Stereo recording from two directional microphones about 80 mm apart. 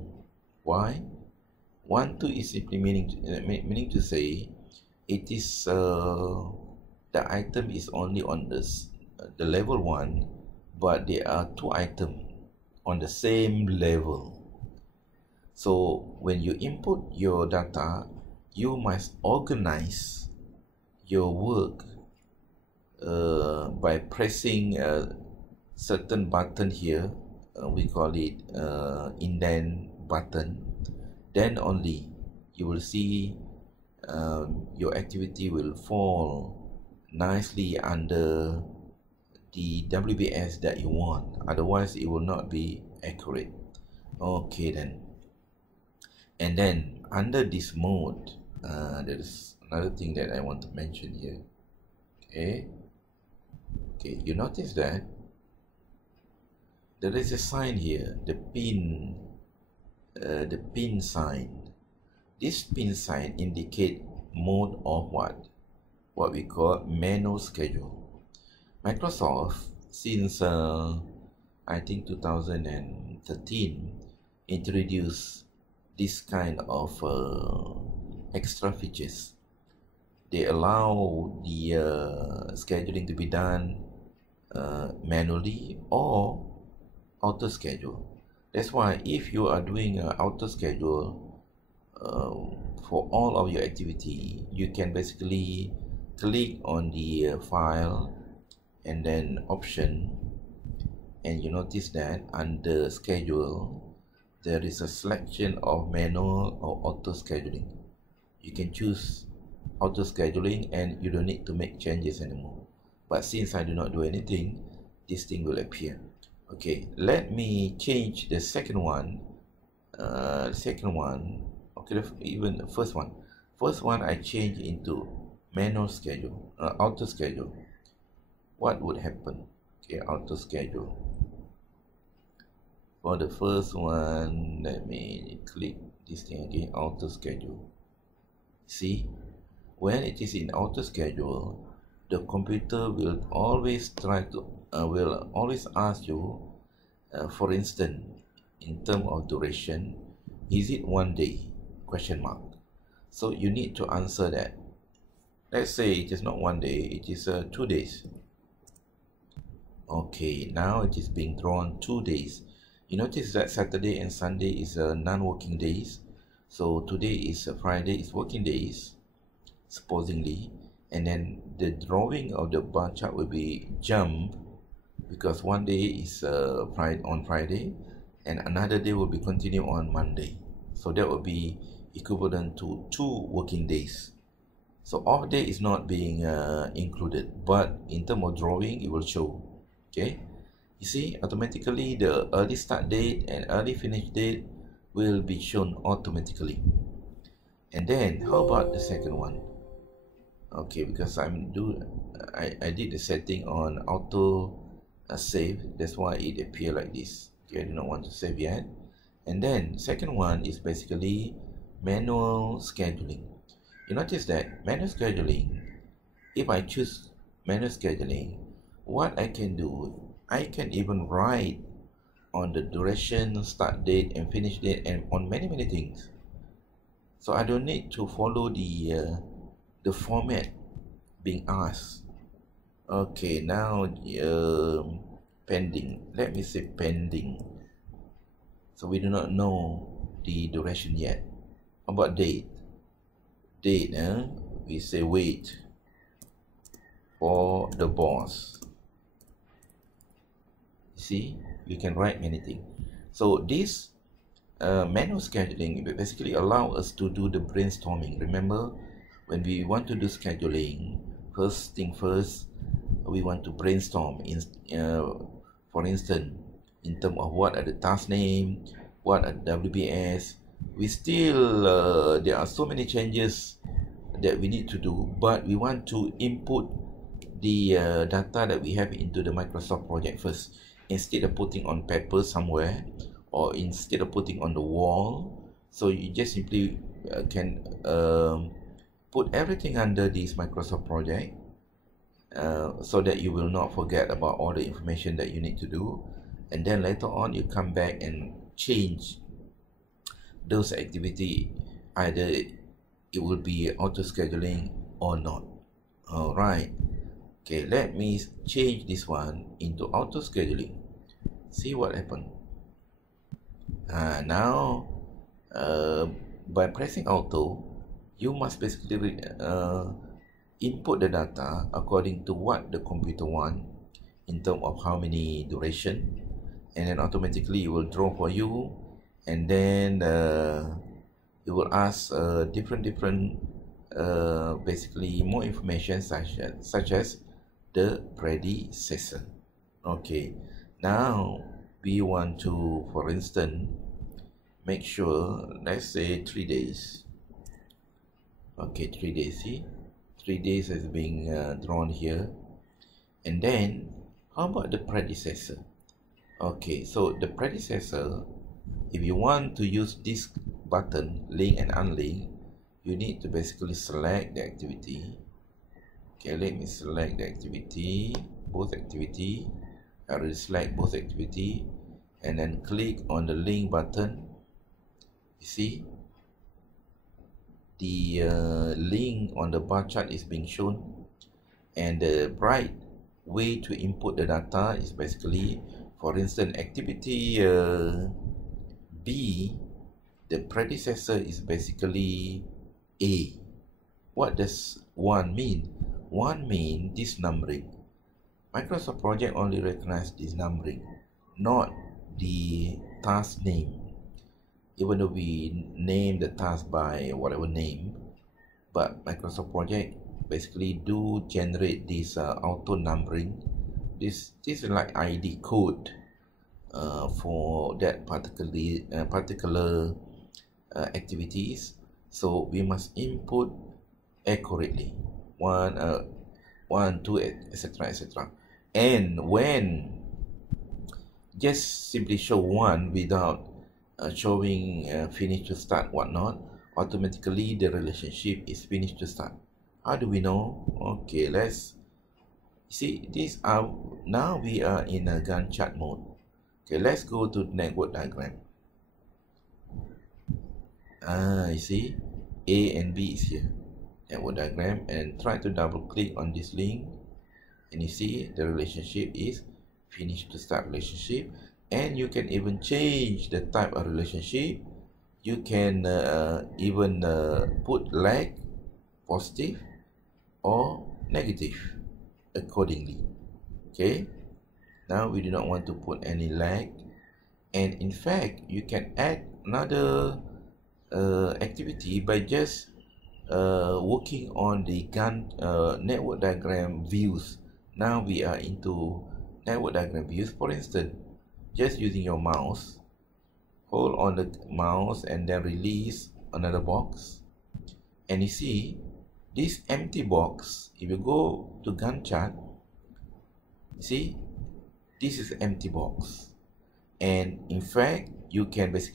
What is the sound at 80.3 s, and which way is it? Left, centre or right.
Speech, right.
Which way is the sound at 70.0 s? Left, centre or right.
Right.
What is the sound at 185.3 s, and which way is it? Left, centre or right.
Speech, right.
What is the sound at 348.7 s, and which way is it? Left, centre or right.
Speech, right.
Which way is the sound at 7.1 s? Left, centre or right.
Right.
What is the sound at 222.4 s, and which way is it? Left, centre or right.
Speech, right.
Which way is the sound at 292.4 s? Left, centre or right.
Right.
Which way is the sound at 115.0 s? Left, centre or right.
Right.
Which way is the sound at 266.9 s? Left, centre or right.
Right.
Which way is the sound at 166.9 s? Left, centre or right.
Right.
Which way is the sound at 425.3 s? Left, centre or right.
Right.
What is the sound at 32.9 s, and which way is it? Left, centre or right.
Speech, right.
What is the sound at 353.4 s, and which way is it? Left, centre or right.
Speech, right.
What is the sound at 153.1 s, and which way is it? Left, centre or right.
Speech, right.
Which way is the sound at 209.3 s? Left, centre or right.
Right.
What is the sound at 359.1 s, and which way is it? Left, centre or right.
Speech, right.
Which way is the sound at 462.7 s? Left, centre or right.
Right.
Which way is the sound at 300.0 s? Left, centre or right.
Right.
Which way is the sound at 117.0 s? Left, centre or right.
Right.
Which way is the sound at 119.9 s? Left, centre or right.
Right.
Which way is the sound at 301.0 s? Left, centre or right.
Right.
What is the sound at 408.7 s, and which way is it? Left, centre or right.
Speech, right.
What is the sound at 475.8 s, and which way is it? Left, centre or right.
Speech, right.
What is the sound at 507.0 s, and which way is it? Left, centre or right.
Speech, right.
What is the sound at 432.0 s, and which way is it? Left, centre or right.
Speech, right.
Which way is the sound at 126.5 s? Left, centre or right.
Right.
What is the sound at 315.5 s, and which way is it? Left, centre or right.
Speech, right.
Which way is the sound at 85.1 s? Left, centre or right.
Right.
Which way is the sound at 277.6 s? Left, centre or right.
Right.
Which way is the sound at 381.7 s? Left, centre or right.
Right.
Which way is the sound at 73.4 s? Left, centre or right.
Right.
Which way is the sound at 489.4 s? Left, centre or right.
Right.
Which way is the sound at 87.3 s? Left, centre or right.
Right.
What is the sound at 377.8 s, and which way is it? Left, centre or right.
Speech, right.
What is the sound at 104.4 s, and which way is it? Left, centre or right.
Speech, right.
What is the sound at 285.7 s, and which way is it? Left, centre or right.
Speech, right.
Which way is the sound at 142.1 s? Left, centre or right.
Right.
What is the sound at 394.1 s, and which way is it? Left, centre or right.
Speech, right.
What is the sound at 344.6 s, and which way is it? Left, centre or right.
Speech, right.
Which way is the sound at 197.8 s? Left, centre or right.
Right.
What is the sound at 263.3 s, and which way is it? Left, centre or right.
Speech, right.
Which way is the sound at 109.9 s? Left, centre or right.
Right.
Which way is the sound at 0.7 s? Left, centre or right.
Right.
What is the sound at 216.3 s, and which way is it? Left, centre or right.
Speech, right.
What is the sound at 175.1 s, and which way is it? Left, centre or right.
Speech, right.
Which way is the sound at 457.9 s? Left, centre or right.
Right.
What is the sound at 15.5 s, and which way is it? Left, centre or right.
Speech, right.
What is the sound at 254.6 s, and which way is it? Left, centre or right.
Speech, right.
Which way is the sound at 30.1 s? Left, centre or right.
Right.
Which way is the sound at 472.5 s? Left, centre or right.
Right.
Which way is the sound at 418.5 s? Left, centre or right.
Right.